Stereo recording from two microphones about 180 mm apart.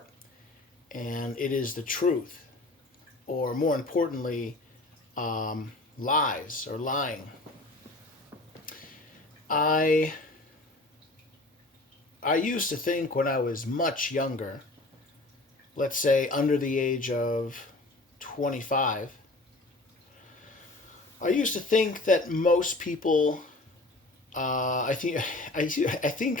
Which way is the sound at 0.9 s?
50° left (ahead or behind).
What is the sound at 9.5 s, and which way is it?
Speech, 50° left (ahead or behind).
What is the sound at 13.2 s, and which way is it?
Speech, 50° left (ahead or behind).